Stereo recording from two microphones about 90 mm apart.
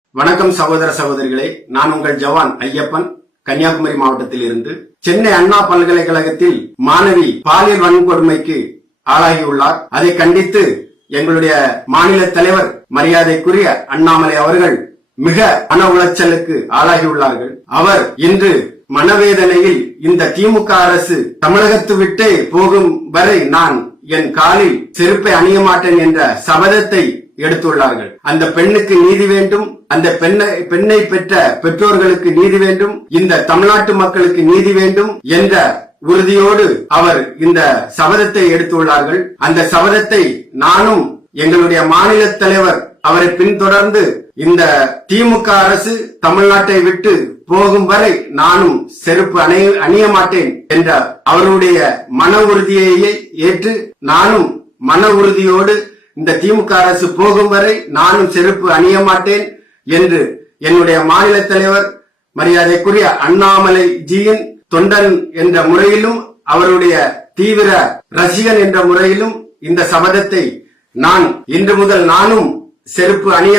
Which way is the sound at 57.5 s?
20° right (ahead or behind).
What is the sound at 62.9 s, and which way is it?
Speech, 15° right (ahead or behind).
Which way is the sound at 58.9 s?
10° right (ahead or behind).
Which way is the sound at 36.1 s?
15° right (ahead or behind).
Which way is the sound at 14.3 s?
15° right (ahead or behind).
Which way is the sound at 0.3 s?
20° right (ahead or behind).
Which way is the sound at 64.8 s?
15° right (ahead or behind).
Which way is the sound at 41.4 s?
10° right (ahead or behind).